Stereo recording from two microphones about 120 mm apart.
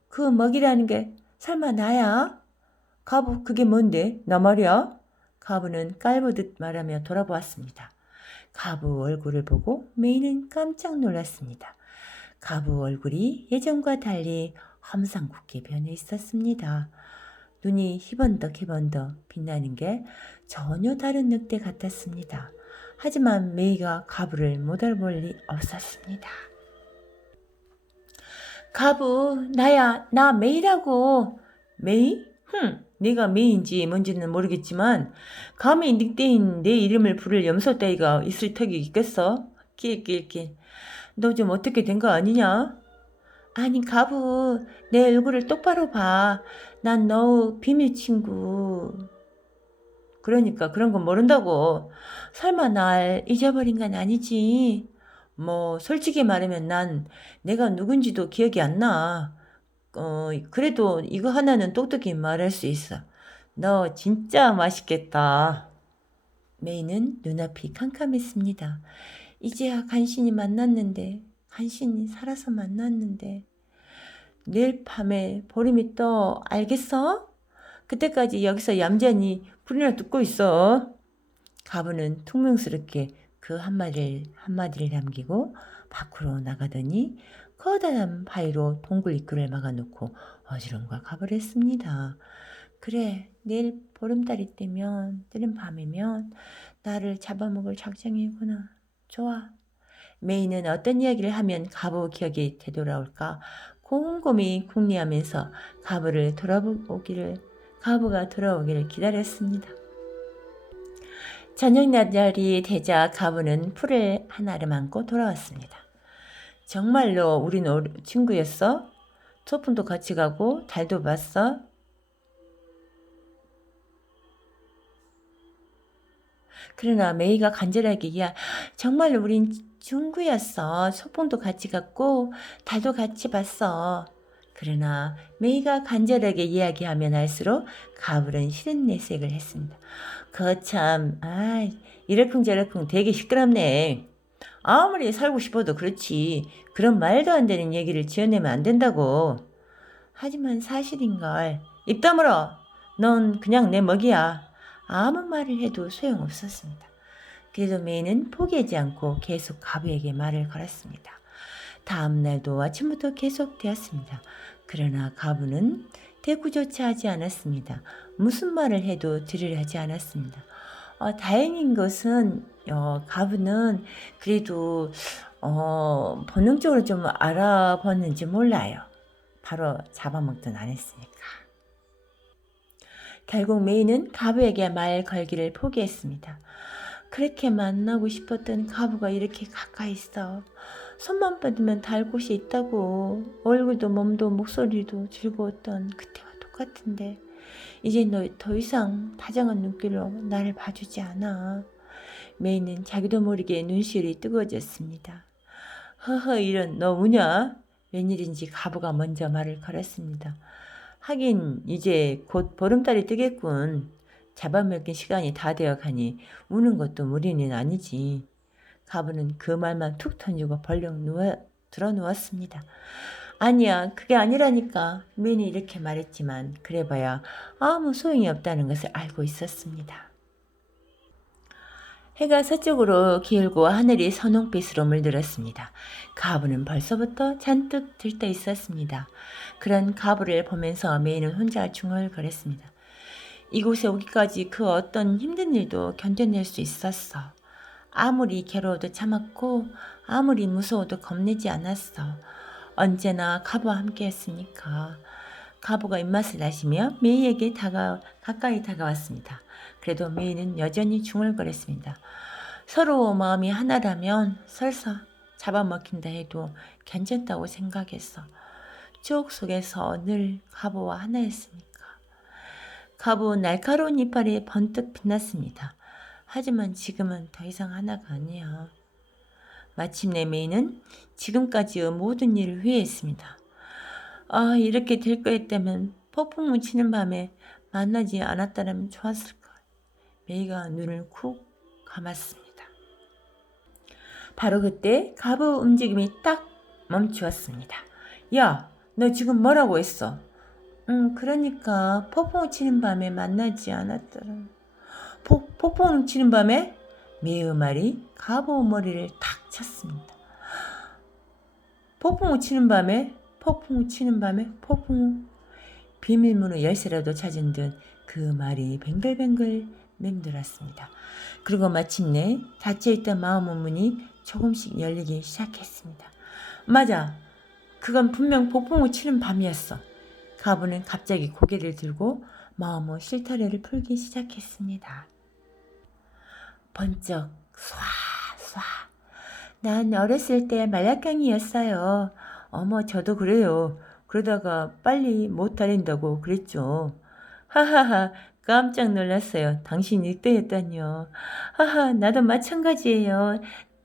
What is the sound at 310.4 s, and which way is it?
Gasp, 20° left (ahead or behind).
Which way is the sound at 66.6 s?
5° right (ahead or behind).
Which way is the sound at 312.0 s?
25° left (ahead or behind).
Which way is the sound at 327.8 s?
25° left (ahead or behind).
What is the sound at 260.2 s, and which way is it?
A woman's voice, 10° left (ahead or behind).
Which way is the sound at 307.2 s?
20° left (ahead or behind).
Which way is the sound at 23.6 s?
20° left (ahead or behind).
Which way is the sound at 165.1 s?
5° right (ahead or behind).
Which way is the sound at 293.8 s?
15° left (ahead or behind).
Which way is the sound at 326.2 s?
25° left (ahead or behind).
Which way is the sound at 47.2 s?
10° left (ahead or behind).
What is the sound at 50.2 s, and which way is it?
Speech, 10° left (ahead or behind).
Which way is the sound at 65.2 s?
15° right (ahead or behind).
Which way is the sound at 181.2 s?
Centre (ahead or behind).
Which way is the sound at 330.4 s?
30° left (ahead or behind).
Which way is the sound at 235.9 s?
10° left (ahead or behind).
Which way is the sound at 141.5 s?
10° left (ahead or behind).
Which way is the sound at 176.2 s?
15° left (ahead or behind).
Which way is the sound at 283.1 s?
Centre (ahead or behind).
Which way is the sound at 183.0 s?
15° left (ahead or behind).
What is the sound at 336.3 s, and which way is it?
Speech, 10° left (ahead or behind).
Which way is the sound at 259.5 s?
Centre (ahead or behind).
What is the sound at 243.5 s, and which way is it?
A woman's voice, 5° left (ahead or behind).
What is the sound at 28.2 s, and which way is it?
Speech, 5° left (ahead or behind).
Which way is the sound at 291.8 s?
Centre (ahead or behind).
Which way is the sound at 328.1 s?
35° left (ahead or behind).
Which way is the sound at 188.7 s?
Centre (ahead or behind).